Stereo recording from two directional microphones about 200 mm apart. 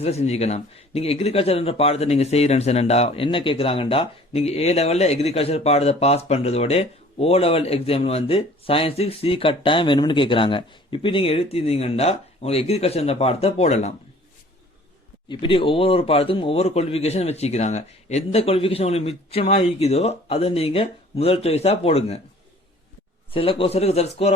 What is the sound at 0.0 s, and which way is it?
Speech, 30° left (ahead or behind).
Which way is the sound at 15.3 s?
25° left (ahead or behind).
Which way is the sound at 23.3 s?
25° left (ahead or behind).